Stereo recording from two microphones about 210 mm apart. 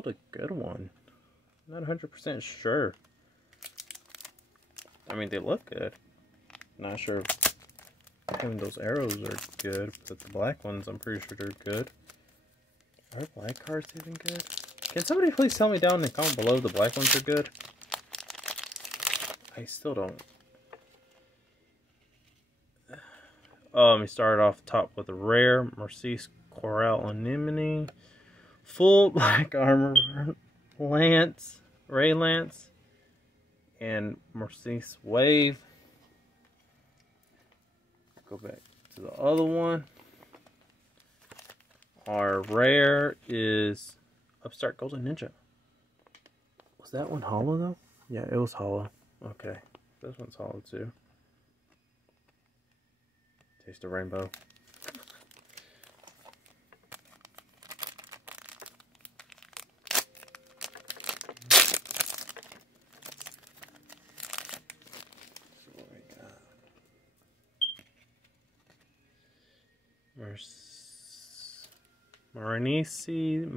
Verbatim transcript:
a good one. I'm not one hundred percent sure. I mean, they look good. Not sure if even those arrows are good, but the black ones, I'm pretty sure they're good. Are black cards even good? Can somebody please tell me down in the comment below if the black ones are good? I still don't. Um, we started off top with a rare Mercedes Coral Anemone, full black armor Lance, Ray Lance, and Mercedes Wave. Go back to the other one. Our rare is Upstart Golden Ninja. Was that one hollow though? Yeah, it was hollow. Okay, this one's hollow too. Taste the rainbow. What we got? Marinici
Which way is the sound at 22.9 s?
5° left (ahead or behind).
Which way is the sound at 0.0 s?
20° right (ahead or behind).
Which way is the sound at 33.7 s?
5° left (ahead or behind).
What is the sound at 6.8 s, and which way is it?
Speech, 25° left (ahead or behind).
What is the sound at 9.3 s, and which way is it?
Speech, centre (ahead or behind).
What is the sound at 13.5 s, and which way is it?
Speech, 5° right (ahead or behind).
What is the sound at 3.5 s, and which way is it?
Crumpling, centre (ahead or behind).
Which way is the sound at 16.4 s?
Centre (ahead or behind).